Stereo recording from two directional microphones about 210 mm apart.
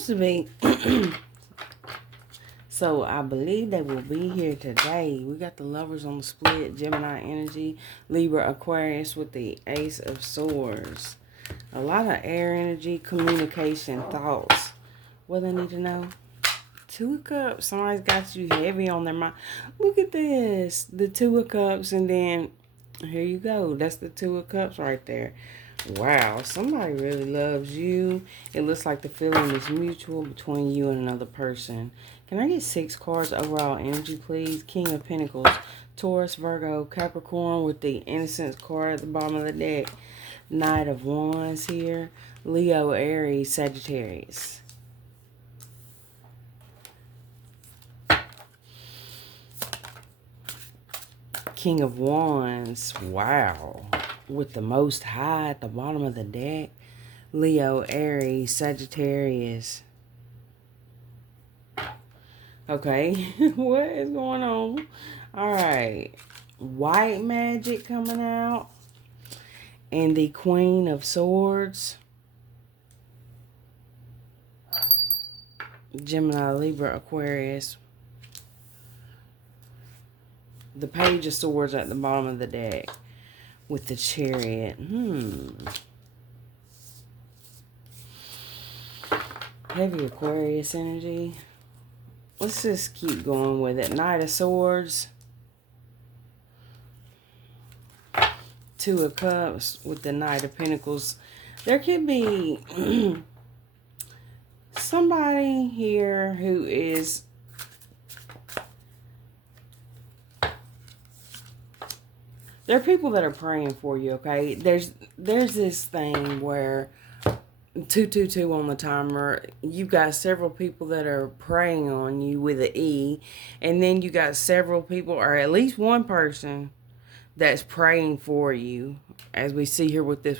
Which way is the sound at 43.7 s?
35° right (ahead or behind).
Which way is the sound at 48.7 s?
30° right (ahead or behind).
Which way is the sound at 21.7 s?
35° right (ahead or behind).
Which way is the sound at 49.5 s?
10° right (ahead or behind).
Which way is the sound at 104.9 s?
30° right (ahead or behind).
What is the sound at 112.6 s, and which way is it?
Speech, 30° right (ahead or behind).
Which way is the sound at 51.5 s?
35° right (ahead or behind).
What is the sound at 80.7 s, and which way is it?
Speech, 35° right (ahead or behind).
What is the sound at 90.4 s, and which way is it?
Speech, 25° right (ahead or behind).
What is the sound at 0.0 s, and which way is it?
Speech, 35° right (ahead or behind).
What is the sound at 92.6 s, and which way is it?
Speech, 30° right (ahead or behind).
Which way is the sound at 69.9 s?
40° right (ahead or behind).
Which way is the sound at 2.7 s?
30° right (ahead or behind).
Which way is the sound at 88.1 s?
25° right (ahead or behind).